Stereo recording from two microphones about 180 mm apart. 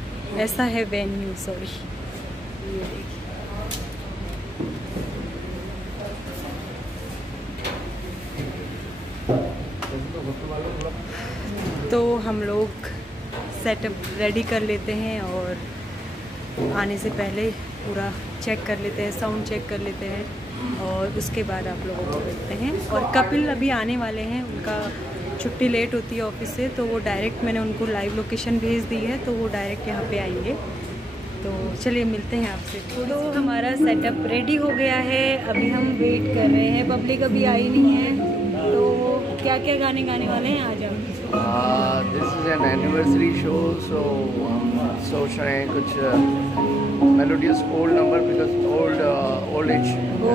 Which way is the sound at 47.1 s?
15° left (ahead or behind).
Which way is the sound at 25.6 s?
5° left (ahead or behind).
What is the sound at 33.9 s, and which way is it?
A woman's voice, centre (ahead or behind).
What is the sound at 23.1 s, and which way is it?
Speech, 5° left (ahead or behind).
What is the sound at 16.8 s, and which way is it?
Speech, centre (ahead or behind).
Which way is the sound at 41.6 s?
15° left (ahead or behind).